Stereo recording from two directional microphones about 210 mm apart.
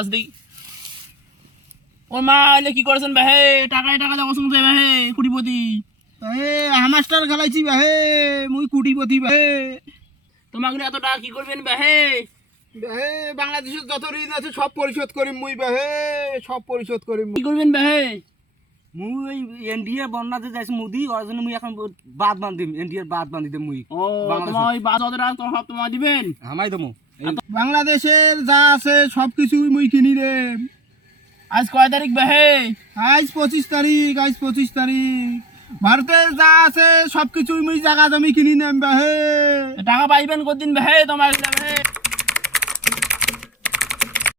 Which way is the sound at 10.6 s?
5° right (ahead or behind).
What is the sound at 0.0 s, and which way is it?
Speech, 10° right (ahead or behind).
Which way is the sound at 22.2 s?
10° right (ahead or behind).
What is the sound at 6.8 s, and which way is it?
Speech, 15° right (ahead or behind).